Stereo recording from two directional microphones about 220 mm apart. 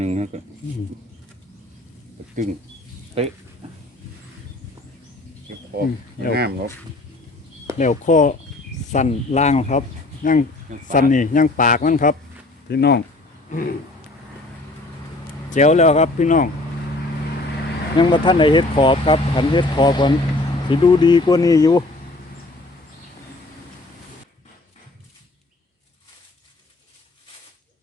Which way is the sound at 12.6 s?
50° left (ahead or behind).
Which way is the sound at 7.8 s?
35° left (ahead or behind).